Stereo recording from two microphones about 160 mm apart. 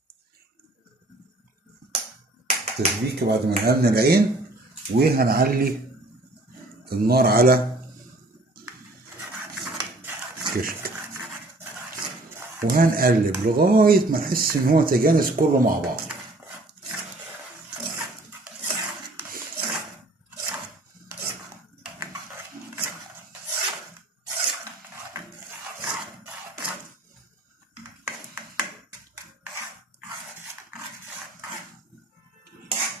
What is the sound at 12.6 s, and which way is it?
Speech, 65° right (ahead or behind).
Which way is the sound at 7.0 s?
70° right (ahead or behind).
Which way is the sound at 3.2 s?
80° right.